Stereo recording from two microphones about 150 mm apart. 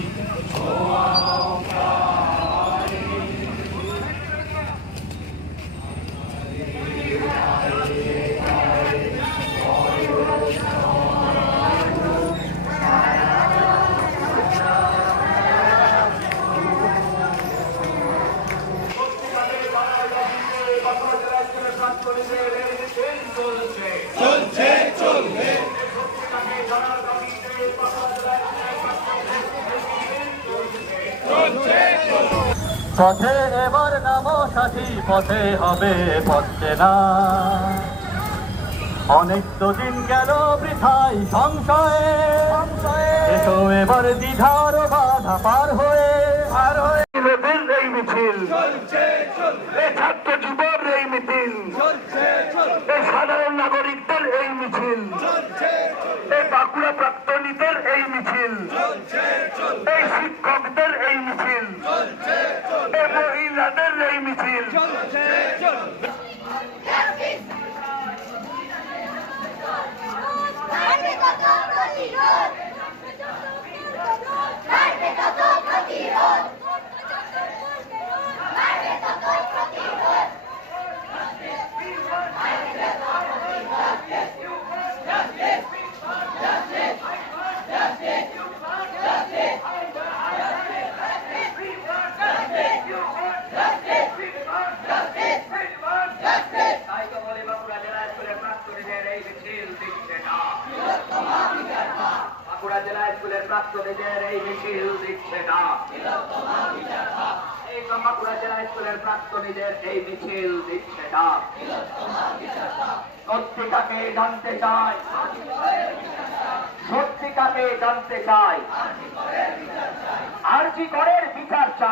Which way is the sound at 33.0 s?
5° left (ahead or behind).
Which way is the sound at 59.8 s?
20° right (ahead or behind).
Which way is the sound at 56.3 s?
15° right (ahead or behind).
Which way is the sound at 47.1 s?
25° right (ahead or behind).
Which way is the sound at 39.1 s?
15° left (ahead or behind).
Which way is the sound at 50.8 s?
20° right (ahead or behind).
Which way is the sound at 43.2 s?
Centre (ahead or behind).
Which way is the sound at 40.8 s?
5° left (ahead or behind).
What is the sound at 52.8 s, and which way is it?
A man's voice, 20° right (ahead or behind).